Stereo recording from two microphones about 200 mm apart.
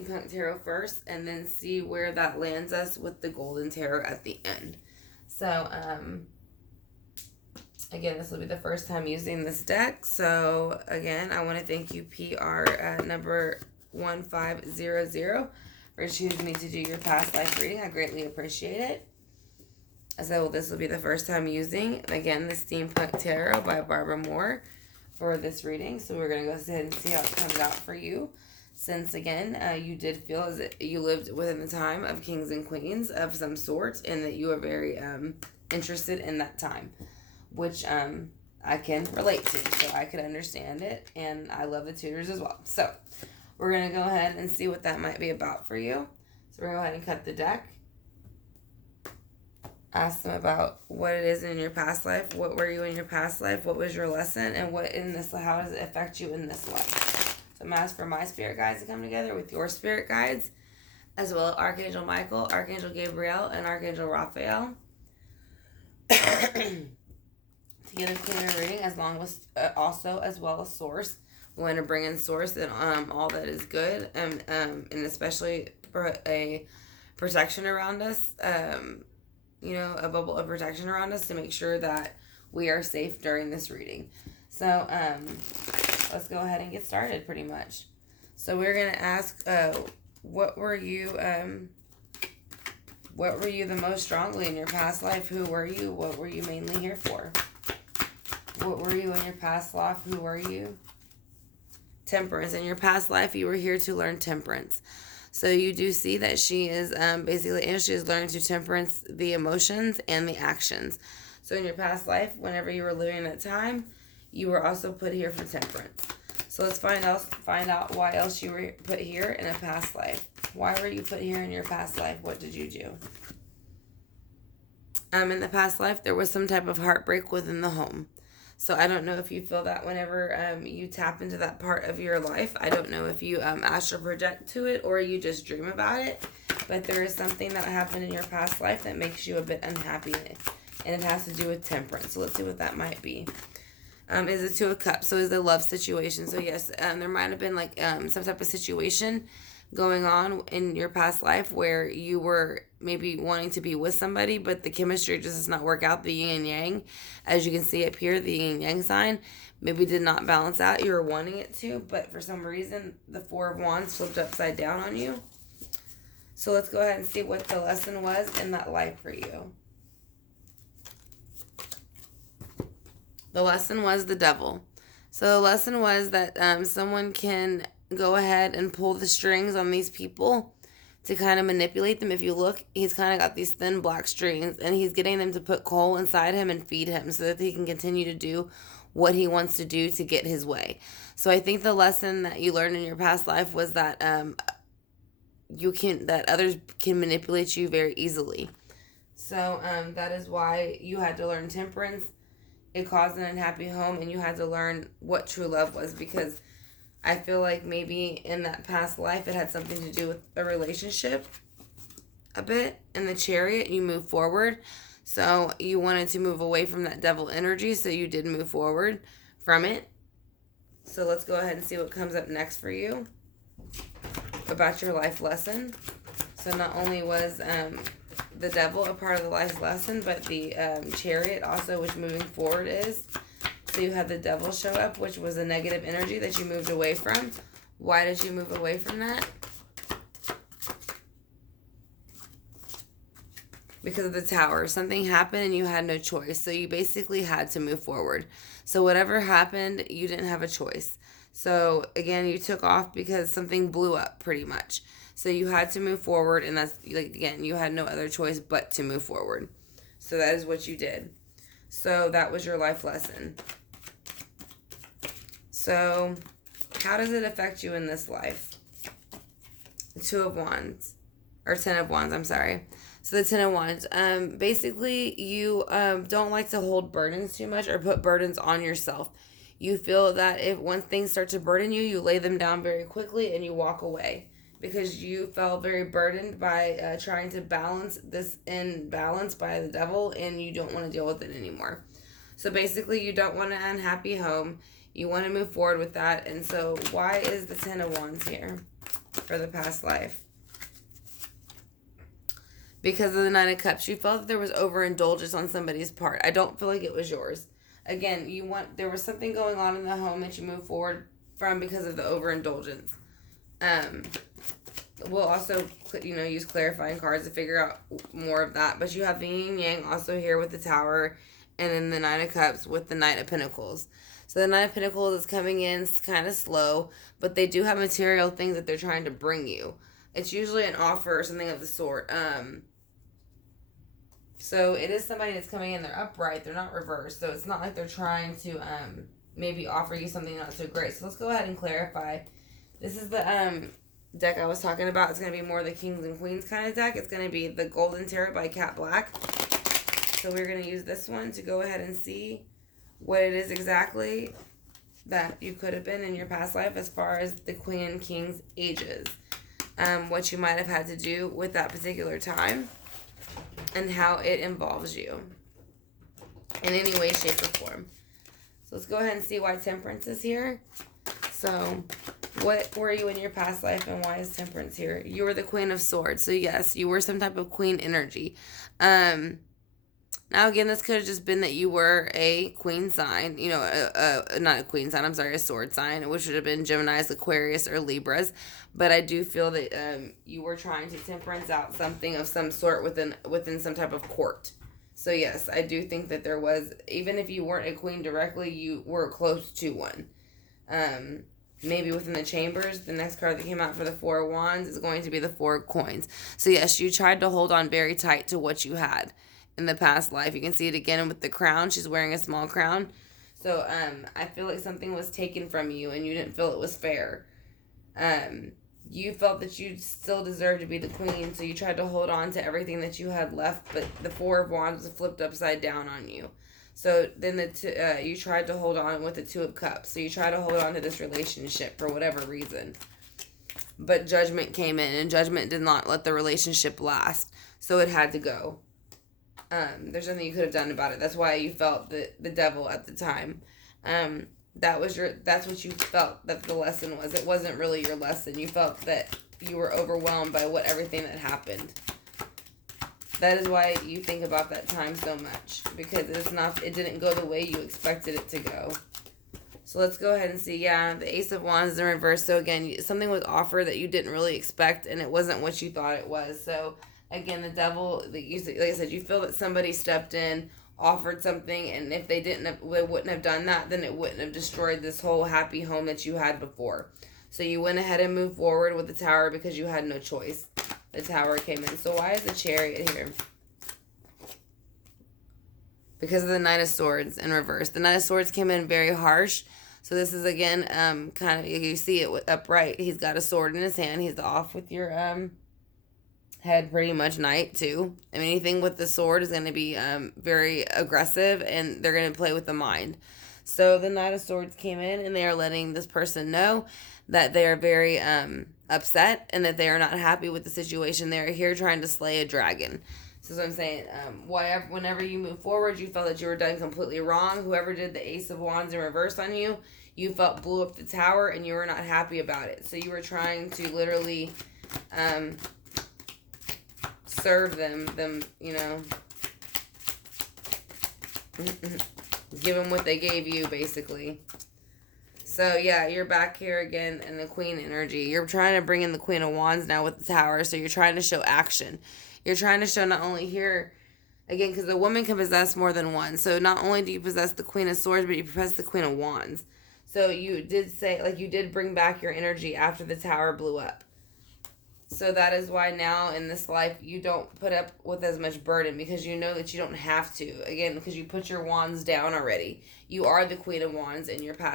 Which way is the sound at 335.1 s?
30° left (ahead or behind).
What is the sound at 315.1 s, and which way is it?
A woman's voice, 50° left (ahead or behind).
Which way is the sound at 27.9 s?
45° left (ahead or behind).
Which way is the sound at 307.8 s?
45° left (ahead or behind).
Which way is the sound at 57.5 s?
40° left (ahead or behind).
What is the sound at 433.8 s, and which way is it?
Speech, 50° left (ahead or behind).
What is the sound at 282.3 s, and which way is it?
A woman's voice, 55° left (ahead or behind).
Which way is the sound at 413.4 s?
45° left (ahead or behind).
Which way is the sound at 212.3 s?
55° left (ahead or behind).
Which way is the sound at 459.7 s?
55° left (ahead or behind).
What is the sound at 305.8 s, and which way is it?
A woman's voice, 45° left (ahead or behind).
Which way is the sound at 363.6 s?
55° left (ahead or behind).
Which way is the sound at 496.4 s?
35° left (ahead or behind).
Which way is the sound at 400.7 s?
45° left (ahead or behind).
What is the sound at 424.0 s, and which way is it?
Speech, 50° left (ahead or behind).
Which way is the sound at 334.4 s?
50° left (ahead or behind).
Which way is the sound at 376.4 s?
55° left (ahead or behind).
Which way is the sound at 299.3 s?
50° left (ahead or behind).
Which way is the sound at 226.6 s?
50° left (ahead or behind).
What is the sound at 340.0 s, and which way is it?
Speech, 30° left (ahead or behind).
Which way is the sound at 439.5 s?
50° left (ahead or behind).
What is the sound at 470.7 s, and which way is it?
Speech, 50° left (ahead or behind).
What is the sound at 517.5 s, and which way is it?
Speech, 50° left (ahead or behind).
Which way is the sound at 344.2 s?
60° left (ahead or behind).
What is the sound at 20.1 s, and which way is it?
A woman's voice, 50° left (ahead or behind).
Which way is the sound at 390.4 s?
40° left (ahead or behind).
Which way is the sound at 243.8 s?
60° left (ahead or behind).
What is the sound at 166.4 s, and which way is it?
Speech, 55° left (ahead or behind).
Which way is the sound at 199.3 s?
40° left (ahead or behind).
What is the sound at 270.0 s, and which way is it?
Speech, 55° left (ahead or behind).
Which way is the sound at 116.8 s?
50° left (ahead or behind).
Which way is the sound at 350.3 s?
55° left (ahead or behind).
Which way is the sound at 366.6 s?
55° left (ahead or behind).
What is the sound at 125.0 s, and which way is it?
Speech, 60° left (ahead or behind).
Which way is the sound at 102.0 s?
55° left (ahead or behind).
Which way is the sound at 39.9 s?
45° left (ahead or behind).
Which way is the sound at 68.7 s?
40° left (ahead or behind).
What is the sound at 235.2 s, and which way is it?
Speech, 50° left (ahead or behind).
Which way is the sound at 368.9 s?
50° left (ahead or behind).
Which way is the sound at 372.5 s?
45° left (ahead or behind).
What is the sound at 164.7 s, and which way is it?
Speech, 55° left (ahead or behind).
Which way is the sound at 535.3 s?
60° left (ahead or behind).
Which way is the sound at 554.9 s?
55° left (ahead or behind).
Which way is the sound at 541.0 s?
40° left (ahead or behind).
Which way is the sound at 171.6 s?
30° left (ahead or behind).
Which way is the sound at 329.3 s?
45° left (ahead or behind).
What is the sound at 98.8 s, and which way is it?
Speech, 40° left (ahead or behind).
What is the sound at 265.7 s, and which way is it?
Speech, 55° left (ahead or behind).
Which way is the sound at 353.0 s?
55° left (ahead or behind).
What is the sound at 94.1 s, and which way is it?
Speech, 45° left (ahead or behind).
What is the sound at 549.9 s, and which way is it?
A woman's voice, 40° left (ahead or behind).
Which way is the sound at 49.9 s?
35° left (ahead or behind).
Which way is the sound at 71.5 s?
55° left (ahead or behind).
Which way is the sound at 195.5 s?
50° left (ahead or behind).